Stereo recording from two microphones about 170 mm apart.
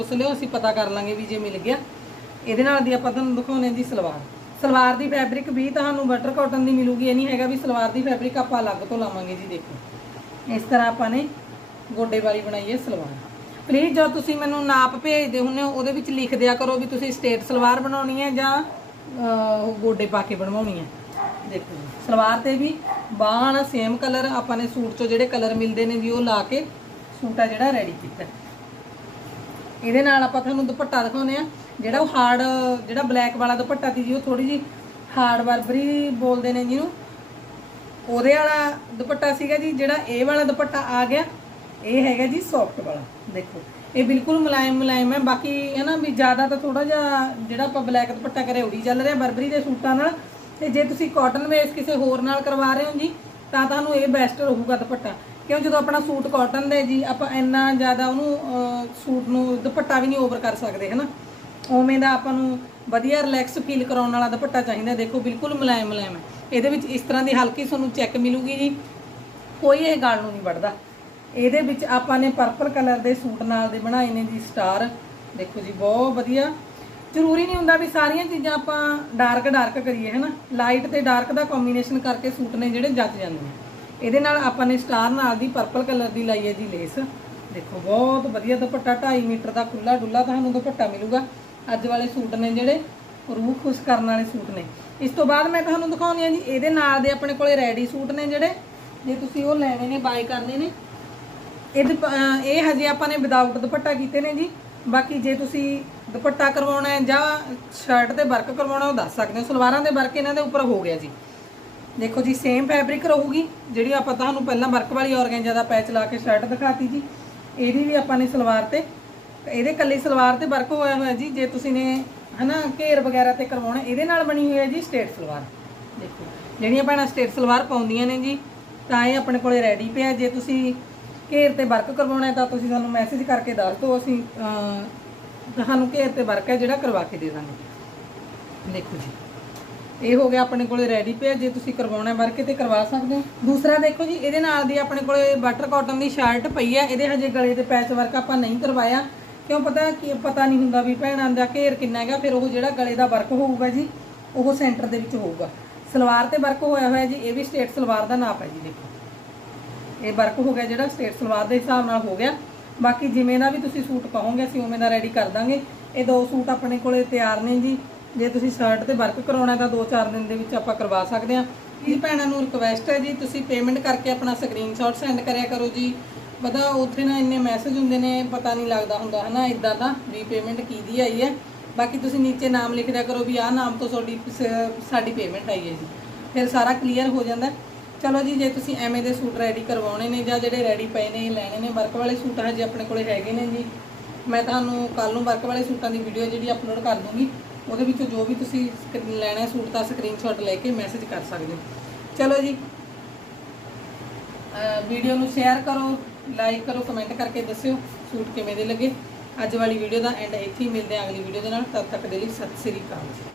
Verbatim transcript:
ਉਸ ਲਿਓ ਅਸੀਂ ਪਤਾ ਕਰ ਲਾਂਗੇ ਵੀ ਜੇ ਮਿਲ ਗਿਆ। ਇਹਦੇ ਨਾਲ ਦੀ ਆਪਾਂ ਤੁਹਾਨੂੰ ਦਿਖਾਉਣੇ ਜੀ ਸਲਵਾਰ। ਸਲਵਾਰ ਦੀ ਫੈਬਰਿਕ ਵੀ ਤੁਹਾਨੂੰ ਬਟਰ ਕਾਟਨ ਦੀ ਮਿਲੂਗੀ, ਇਹ ਨਹੀਂ ਹੈਗਾ ਵੀ ਸਲਵਾਰ ਦੀ ਫੈਬਰਿਕ ਆਪਾਂ ਅਲੱਗ ਤੋਂ ਲਾਵਾਂਗੇ ਜੀ। ਦੇਖੋ ਇਸ ਤਰ੍ਹਾਂ ਆਪਾਂ ਨੇ ਗੋਡੇ ਵਾਲੀ ਬਣਾਈ ਹੈ ਸਲਵਾਰ। ਪਲੀਜ਼ ਜੋ ਤੁਸੀਂ ਮੈਨੂੰ ਨਾਪ ਭੇਜਦੇ ਹੁੰਦੇ ਹੋ ਉਹਦੇ ਵਿੱਚ ਲਿਖ ਦਿਆ ਕਰੋ ਵੀ ਤੁਸੀਂ ਸਟੇਟ ਸਲਵਾਰ ਬਣਾਉਣੀ ਹੈ ਜਾਂ ਗੋਡੇ ਪਾ ਕੇ ਬਣਵਾਉਣੀ ਹੈ। ਦੇਖੋ ਸਲਵਾਰ ਤੇ ਵੀ ਬਾਹਾਂ ਵਾਲਾ ਸੇਮ ਕਲਰ ਆਪਾਂ ਨੇ ਸੂਟ 'ਚੋਂ ਜਿਹੜੇ ਕਲਰ ਮਿਲਦੇ ਨੇ ਵੀ ਉਹ ਲਾ ਕੇ ਸੂਟ ਆ ਜਿਹੜਾ ਰੈਡੀ ਕੀਤਾ। ਇਹਦੇ ਨਾਲ ਆਪਾਂ ਤੁਹਾਨੂੰ ਦੁਪੱਟਾ ਦਿਖਾਉਂਦੇ ਆ, ਜਿਹੜਾ ਉਹ ਹਾਰਡ ਜਿਹੜਾ ਬਲੈਕ ਵਾਲਾ ਦੁਪੱਟਾ ਸੀ ਜੀ ਉਹ ਥੋੜੀ ਜੀ ਹਾਰਡ ਬਰਬਰੀ ਬੋਲਦੇ ਨੇ ਜਿਹਨੂੰ, ਉਹਦੇ ਵਾਲਾ ਦੁਪੱਟਾ ਸੀਗਾ ਜੀ। ਜਿਹੜਾ ਇਹ ਵਾਲਾ ਦੁਪੱਟਾ ਆ ਗਿਆ ਇਹ ਹੈਗਾ ਜੀ ਸੌਫਟ ਵਾਲਾ। ਦੇਖੋ ਇਹ ਬਿਲਕੁਲ ਮੁਲਾਇਮ ਮੁਲਾਇਮ ਹੈ। ਬਾਕੀ ਹੈ ਨਾ ਵੀ ਜ਼ਿਆਦਾ ਤਾਂ ਥੋੜਾ ਜਿਹਾ ਜਿਹੜਾ ਆਪਾਂ ਬਲੈਕ ਦੁਪੱਟਾ ਕਰੇ ਉਹੀ ਚੱਲ ਰਿਹਾ ਬਰਬਰੀ ਦੇ ਸੂਟਾਂ ਨਾਲ। ਤੇ ਜੇ ਤੁਸੀਂ ਕਾਟਨ ਵੇਸ ਕਿਸੇ ਹੋਰ ਨਾਲ ਕਰਵਾ ਰਹੇ ਹੋ ਜੀ ਤਾਂ ਤੁਹਾਨੂੰ ਇਹ ਬੈਸਟ ਰਹੂਗਾ ਦੁਪੱਟਾ, ਕਿਉਂ ਜਦੋਂ ਆਪਣਾ ਸੂਟ ਕਾਟਨ ਦੇ ਜੀ ਆਪਾਂ ਇੰਨਾ ਜ਼ਿਆਦਾ ਉਹਨੂੰ ਸੂਟ ਨੂੰ ਦੁਪੱਟਾ ਵੀ ਨਹੀਂ ਓਵਰ ਕਰ ਸਕਦੇ ਹੈ ਨਾ, ਉਵੇਂ ਦਾ ਆਪਾਂ ਨੂੰ ਵਧੀਆ ਰਿਲੈਕਸ ਫੀਲ ਕਰਾਉਣ ਵਾਲਾ ਦੁਪੱਟਾ ਚਾਹੀਦਾ। ਦੇਖੋ ਬਿਲਕੁਲ ਮੁਲਾਇਮ ਮੁਲਾਇਮ ਹੈ। ਇਹਦੇ ਵਿੱਚ ਇਸ ਤਰ੍ਹਾਂ ਦੀ ਹਲਕੀ ਤੁਹਾਨੂੰ ਚੈੱਕ ਮਿਲੂਗੀ ਜੀ, ਕੋਈ ਇਹ ਗਲ ਨੂੰ ਨਹੀਂ ਵੱਢਦਾ। ਇਹਦੇ ਵਿੱਚ ਆਪਾਂ ਨੇ ਪਰਪਲ ਕਲਰ ਦੇ ਸੂਟ ਨਾਲ ਦੇ ਬਣਾਏ ਨੇ ਜੀ ਸਟਾਰ। ਦੇਖੋ ਜੀ ਬਹੁਤ ਵਧੀਆ। ਜ਼ਰੂਰੀ ਨਹੀਂ ਹੁੰਦਾ ਵੀ ਸਾਰੀਆਂ ਚੀਜ਼ਾਂ ਆਪਾਂ ਡਾਰਕ ਡਾਰਕ ਕਰੀਏ ਹੈ ਨਾ, ਲਾਈਟ ਤੇ ਡਾਰਕ ਦਾ ਕੰਬੀਨੇਸ਼ਨ ਕਰਕੇ ਸੂਟ ਨੇ ਜਿਹੜੇ ਜੱਚ ਜਾਂਦੇ ਨੇ। ਇਹਦੇ ਨਾਲ ਆਪਾਂ ਨੇ ਸਟਾਰ ਨਾਲ ਦੀ ਪਰਪਲ ਕਲਰ ਦੀ ਲਾਈ ਹੈ ਜੀ ਲੇਸ। ਦੇਖੋ ਬਹੁਤ ਵਧੀਆ ਦੁਪੱਟਾ, ਢਾਈ ਮੀਟਰ ਦਾ ਖੁੱਲਾ ਡੁੱਲਾ ਤੁਹਾਨੂੰ ਦੁਪੱਟਾ ਮਿਲੂਗਾ। ਅੱਜ ਵਾਲੇ ਸੂਟ ਨੇ ਜਿਹੜੇ ਰੂਹ ਖੁਸ਼ ਕਰਨ ਵਾਲੇ ਸੂਟ ਨੇ। ਇਸ ਤੋਂ ਬਾਅਦ ਮੈਂ ਤੁਹਾਨੂੰ ਦਿਖਾਉਣੀ ਆ ਜੀ ਇਹਦੇ ਨਾਲ ਦੇ ਆਪਣੇ ਕੋਲੇ ਰੈਡੀ ਸੂਟ ਨੇ ਜਿਹੜੇ, ਜੇ ਤੁਸੀਂ ਉਹ ਲੈਣੇ ਨੇ ਬਾਈ ਕਰਨੇ ਨੇ। ਇਹ ਇਹ ਹਜੇ ਆਪਾਂ ਨੇ ਵਿਦਆਊਟ ਦੁਪੱਟਾ ਕੀਤੇ ਨੇ ਜੀ। ਬਾਕੀ ਜੇ ਤੁਸੀਂ ਦੁਪੱਟਾ ਕਰਵਾਉਣਾ ਹੈ ਜਾਂ ਸ਼ਰਟ ਤੇ ਵਰਕ ਕਰਵਾਉਣਾ ਉਹ ਦੱਸ ਸਕਦੇ ਹੋ। ਸਲਵਾਰਾਂ ਦੇ ਵਰਕ ਇਹਨਾਂ ਦੇ ਉੱਪਰ ਹੋ ਗਿਆ ਜੀ। ਦੇਖੋ ਜੀ ਸੇਮ ਫੈਬਰਿਕ ਰਹੂਗੀ ਜਿਹੜੀ ਆਪਾਂ ਤੁਹਾਨੂੰ ਪਹਿਲਾਂ ਵਰਕ ਵਾਲੀ ਔਰਗੈਂਜਾ ਦਾ ਪੈਚ ਲਾ ਕੇ ਸ਼ਰਟ ਦਿਖਾਤੀ ਜੀ। ਇਹਦੀ ਵੀ ਆਪਾਂ ਨੇ ਸਲਵਾਰ ਤੇ ਇਹਦੇ ਕੱਲੀ ਸਲਵਾਰ ਤੇ ਵਰਕ ਹੋਇਆ ਹੋਇਆ ਜੀ। ਜੇ ਤੁਸੀਂ ਨੇ ਹੈ ਨਾ ਘੇਰ ਵਗੈਰਾ ਤੇ ਕਰਵਾਉਣਾ ਇਹਦੇ ਨਾਲ ਬਣੀ ਹੋਈ ਹੈ ਜੀ ਸਟੇਟ ਸਲਵਾਰ। ਦੇਖੋ ਜਿਹੜੀਆਂ ਭੈਣਾਂ ਸਟੇਟ ਸਲਵਾਰ ਪਾਉਂਦੀਆਂ ਨੇ ਜੀ ਤਾਂ ਇਹ ਆਪਣੇ ਕੋਲੇ ਰੈਡੀ ਪਿਆ। ਜੇ ਤੁਸੀਂ ਘੇਰ ਤੇ ਵਰਕ ਕਰਵਾਉਣਾ ਤਾਂ ਤੁਸੀਂ ਸਾਨੂੰ ਮੈਸੇਜ ਕਰਕੇ ਦੱਸ ਦਿਓ, ਅਸੀਂ ਤੁਹਾਨੂੰ ਘੇਰ ਤੇ ਵਰਕ ਹੈ ਜਿਹੜਾ ਕਰਵਾ ਕੇ ਦੇ ਦਾਂਗੇ। ਦੇਖੋ ਜੀ ਇਹ ਹੋ ਗਿਆ ਆਪਣੇ ਕੋਲੇ ਰੈਡੀ ਪਿਆ। ਜੇ ਤੁਸੀਂ ਕਰਵਾਉਣਾ ਵਰਕ ਤੇ ਕਰਵਾ ਸਕਦੇ ਹੋ। ਦੂਸਰਾ ਦੇਖੋ ਜੀ ਇਹਦੇ ਨਾਲ ਦੀ ਆਪਣੇ ਕੋਲੇ ਬਟਰ ਕਾਟਨ ਦੀ ਸ਼ਰਟ ਪਈ ਹੈ। ਇਹਦੇ ਹਜੇ ਗਲੇ ਤੇ ਪੈਚ ਵਰਕ ਆਪਾਂ ਨਹੀਂ ਕਰਵਾਇਆ, ਕਿਉਂ ਪਤਾ ਕੀ ਪਤਾ ਨਹੀਂ ਹੁੰਦਾ ਵੀ ਭੈਣਾਂ ਦਾ ਘੇਰ ਕਿੰਨਾ ਹੈਗਾ, ਫਿਰ ਉਹ ਜਿਹੜਾ ਗਲੇ ਦਾ ਵਰਕ ਹੋਊਗਾ ਜੀ ਉਹ ਸੈਂਟਰ ਦੇ ਵਿੱਚ ਹੋਊਗਾ। ਸਲਵਾਰ ਤੇ ਵਰਕ ਹੋਇਆ ਹੋਇਆ ਜੀ। ਇਹ ਵੀ ਸਟੇਟ ਸਲਵਾਰ ਦਾ ਨਾਪ ਹੈ ਜੀ। ਦੇਖੋ ਇਹ ਵਰਕ ਹੋ ਗਿਆ ਜਿਹੜਾ ਸਟੇਟ ਸਲਵਾਰ ਦੇ ਹਿਸਾਬ ਨਾਲ ਹੋ ਗਿਆ। ਬਾਕੀ ਜਿਵੇਂ ਦਾ ਵੀ ਤੁਸੀਂ ਸੂਟ ਕਹੋਗੇ ਅਸੀਂ ਉਵੇਂ ਦਾ ਰੈਡੀ ਕਰ ਦਾਂਗੇ। ਇਹ ਦੋ ਸੂਟ ਆਪਣੇ ਕੋਲੇ ਤਿਆਰ ਨੇ ਜੀ। ਜੇ ਤੁਸੀਂ ਸ਼ਰਟ ਤੇ ਵਰਕ ਕਰਾਉਣਾ ਤਾਂ ਦੋ ਚਾਰ ਦਿਨ ਦੇ ਵਿੱਚ ਆਪਾਂ ਕਰਵਾ ਸਕਦੇ ਹਾਂ। ਇਹ ਭੈਣਾਂ ਨੂੰ ਰਿਕਵੈਸਟ ਹੈ ਜੀ ਤੁਸੀਂ ਪੇਮੈਂਟ ਕਰਕੇ ਆਪਣਾ ਸਕਰੀਨਸ਼ਾਟ ਸੈਂਡ ਕਰਿਆ ਕਰੋ ਜੀ। ਪਤਾ ਉੱਥੇ ਨਾ ਇੰਨੇ ਮੈਸੇਜ ਹੁੰਦੇ ਨੇ ਪਤਾ ਨਹੀਂ ਲੱਗਦਾ ਹੁੰਦਾ ਹੈ ਨਾ ਇੱਦਾਂ ਦਾ ਵੀ ਪੇਮੈਂਟ ਕਿਹਦੀ ਆਈ ਹੈ। ਬਾਕੀ ਤੁਸੀਂ ਨੀਚੇ ਨਾਮ ਲਿਖ ਦਿਆ ਕਰੋ ਵੀ ਆਹ ਨਾਮ ਤੋਂ ਤੁਹਾਡੀ ਸਾਡੀ ਪੇਮੈਂਟ ਆਈ ਹੈ ਜੀ, ਫਿਰ ਸਾਰਾ ਕਲੀਅਰ ਹੋ ਜਾਂਦਾ। ਚਲੋ ਜੀ ਜੇ ਤੁਸੀਂ ਐਵੇਂ ਦੇ ਸੂਟ ਰੈਡੀ ਕਰਵਾਉਣੇ ਨੇ ਜਾਂ ਜਿਹੜੇ ਰੈਡੀ ਪਏ ਨੇ ਲੈਣੇ ਨੇ ਵਰਕ ਵਾਲੇ ਸੂਟ ਹਜੇ ਆਪਣੇ ਕੋਲੇ ਹੈਗੇ ਨੇ ਜੀ। ਮੈਂ ਤੁਹਾਨੂੰ ਕੱਲ੍ਹ ਨੂੰ ਵਰਕ ਵਾਲੇ ਸੂਟਾਂ ਦੀ ਵੀਡੀਓ ਜਿਹੜੀ ਅਪਲੋਡ ਕਰ ਦੂੰਗੀ। ਉਹਦੇ ਵਿੱਚੋਂ ਜੋ ਵੀ ਤੁਸੀਂ ਲੈਣਾ ਸੂਟ ਦਾ ਸਕਰੀਨਸ਼ਾਟ ਲੈ ਕੇ ਮੈਸੇਜ ਕਰ ਸਕਦੇ ਹੋ। ਚਲੋ ਜੀ ਵੀਡੀਓ ਨੂੰ ਸ਼ੇਅਰ ਕਰੋ, ਲਾਈਕ ਕਰੋ, ਕਮੈਂਟ ਕਰਕੇ ਦੱਸਿਓ ਸੂਟ ਕਿਵੇਂ ਦੇ ਲੱਗੇ। ਅੱਜ ਵਾਲੀ ਵੀਡੀਓ ਦਾ ਐਂਡ ਇੱਥੇ ਹੀ ਮਿਲਦੇ ਹਾਂ ਅਗਲੀ ਵੀਡੀਓ ਦੇ ਨਾਲ। ਤਦ ਤੱਕ ਦੇ ਲਈ ਸਤਿ ਸ੍ਰੀ ਅਕਾਲ ਜੀ।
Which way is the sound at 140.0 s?
5° left (ahead or behind).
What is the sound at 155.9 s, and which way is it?
A woman's voice, 10° left (ahead or behind).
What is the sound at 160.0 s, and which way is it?
A woman's voice, 5° left (ahead or behind).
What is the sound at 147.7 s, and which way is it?
A woman's voice, 15° left (ahead or behind).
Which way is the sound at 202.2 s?
Centre (ahead or behind).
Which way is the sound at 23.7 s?
5° left (ahead or behind).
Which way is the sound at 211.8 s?
Centre (ahead or behind).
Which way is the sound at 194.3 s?
5° right (ahead or behind).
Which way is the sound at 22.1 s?
10° left (ahead or behind).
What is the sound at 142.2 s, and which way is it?
A woman's voice, 5° left (ahead or behind).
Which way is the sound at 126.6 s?
5° left (ahead or behind).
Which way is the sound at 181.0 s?
Centre (ahead or behind).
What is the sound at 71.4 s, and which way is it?
A woman's voice, 10° left (ahead or behind).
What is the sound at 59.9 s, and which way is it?
A woman's voice, centre (ahead or behind).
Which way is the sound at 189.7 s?
5° right (ahead or behind).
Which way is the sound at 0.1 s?
Centre (ahead or behind).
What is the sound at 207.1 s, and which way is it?
A woman's voice, centre (ahead or behind).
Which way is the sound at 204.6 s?
10° left (ahead or behind).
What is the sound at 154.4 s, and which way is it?
A woman's voice, 20° left (ahead or behind).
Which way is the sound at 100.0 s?
5° right (ahead or behind).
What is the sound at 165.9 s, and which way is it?
A woman's voice, 10° left (ahead or behind).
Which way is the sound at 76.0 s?
5° left (ahead or behind).